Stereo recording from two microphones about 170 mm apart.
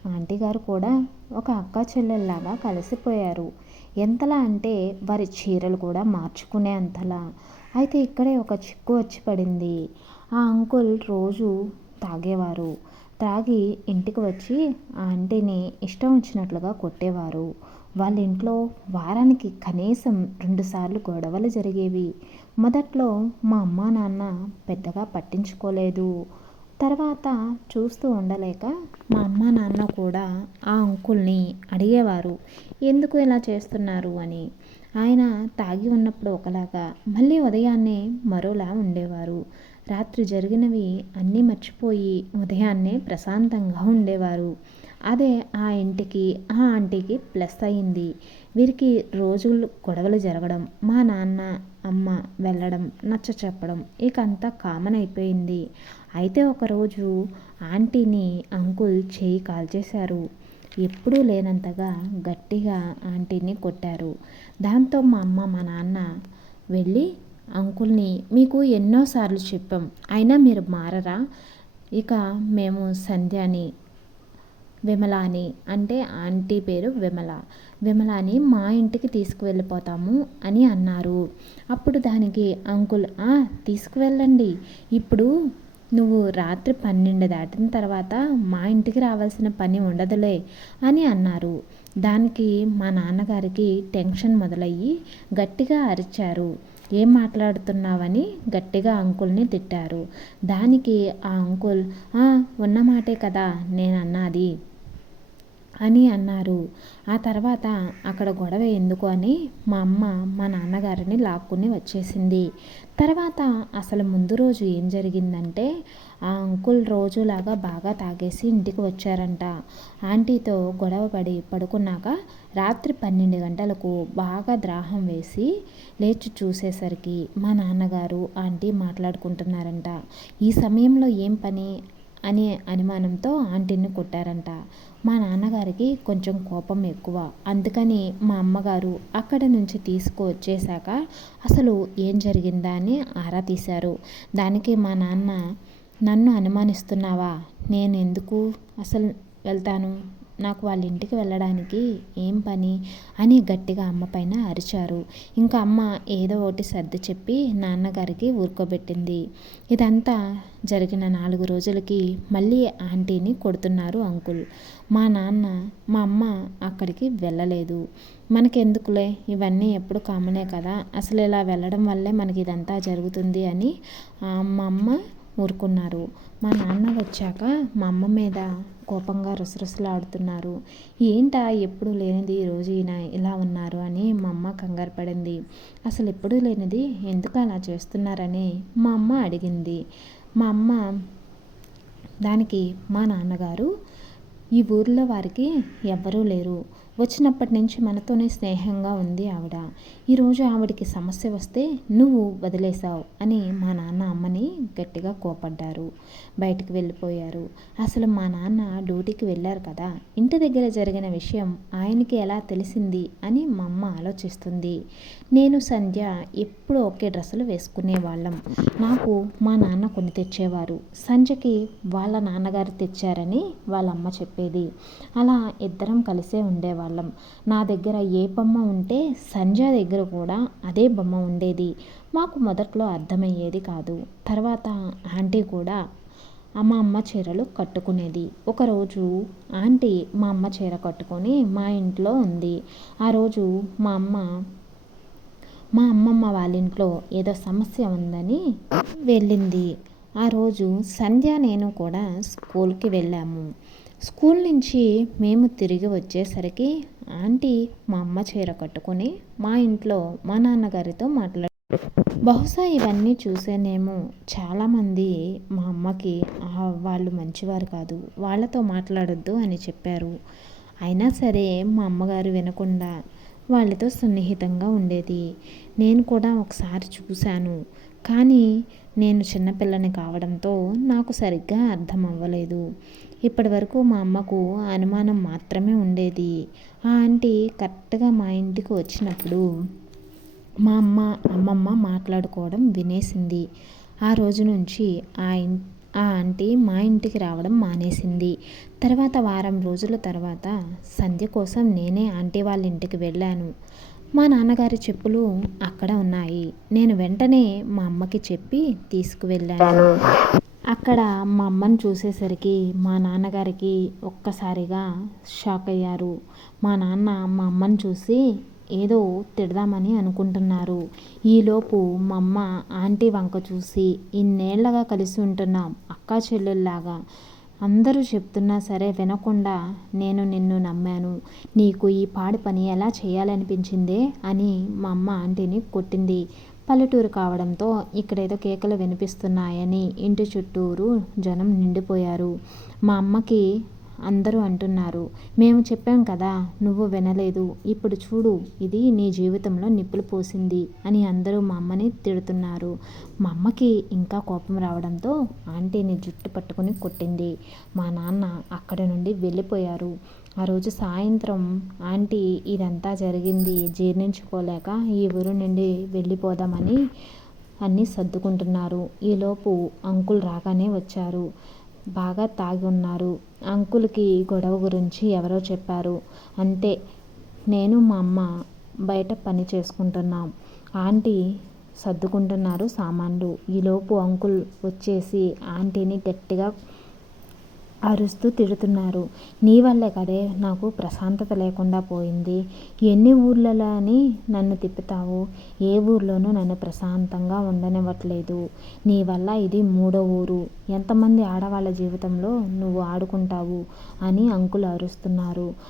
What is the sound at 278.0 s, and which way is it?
A woman's voice, 45° right (ahead or behind).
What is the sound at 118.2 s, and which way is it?
A woman's voice, 25° right (ahead or behind).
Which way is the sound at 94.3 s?
50° right (ahead or behind).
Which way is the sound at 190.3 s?
40° right (ahead or behind).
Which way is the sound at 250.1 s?
45° right (ahead or behind).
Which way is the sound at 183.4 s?
40° right (ahead or behind).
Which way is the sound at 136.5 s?
35° right (ahead or behind).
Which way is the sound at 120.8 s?
45° right (ahead or behind).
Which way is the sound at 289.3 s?
30° right (ahead or behind).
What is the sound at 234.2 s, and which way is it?
A woman's voice, 35° right (ahead or behind).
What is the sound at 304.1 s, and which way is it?
A woman's voice, 60° right (ahead or behind).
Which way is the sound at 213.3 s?
35° right (ahead or behind).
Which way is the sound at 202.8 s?
30° right (ahead or behind).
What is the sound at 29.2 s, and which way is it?
A woman's voice, 55° right (ahead or behind).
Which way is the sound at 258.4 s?
40° right (ahead or behind).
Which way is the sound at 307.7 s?
45° right (ahead or behind).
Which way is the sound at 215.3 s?
45° right (ahead or behind).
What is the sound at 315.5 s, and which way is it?
A woman's voice, 20° right (ahead or behind).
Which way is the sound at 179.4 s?
10° right (ahead or behind).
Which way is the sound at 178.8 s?
35° right (ahead or behind).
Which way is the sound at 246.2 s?
35° right (ahead or behind).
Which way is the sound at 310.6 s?
40° right (ahead or behind).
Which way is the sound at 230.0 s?
40° right (ahead or behind).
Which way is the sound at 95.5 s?
50° right (ahead or behind).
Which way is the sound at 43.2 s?
55° right (ahead or behind).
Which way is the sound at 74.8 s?
40° right (ahead or behind).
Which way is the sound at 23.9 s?
25° right (ahead or behind).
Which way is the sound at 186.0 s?
40° right (ahead or behind).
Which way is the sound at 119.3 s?
45° right (ahead or behind).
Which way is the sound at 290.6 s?
30° right (ahead or behind).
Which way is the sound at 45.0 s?
35° right (ahead or behind).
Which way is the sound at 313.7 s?
10° right (ahead or behind).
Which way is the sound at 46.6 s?
50° right (ahead or behind).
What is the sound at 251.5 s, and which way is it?
Speech, 40° right (ahead or behind).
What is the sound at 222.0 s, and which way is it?
A woman's voice, 35° right (ahead or behind).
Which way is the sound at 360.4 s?
5° right (ahead or behind).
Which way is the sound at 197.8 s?
35° right (ahead or behind).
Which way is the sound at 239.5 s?
40° right (ahead or behind).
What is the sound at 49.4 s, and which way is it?
Speech, 55° right (ahead or behind).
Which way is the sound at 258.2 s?
20° right (ahead or behind).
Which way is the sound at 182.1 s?
20° right (ahead or behind).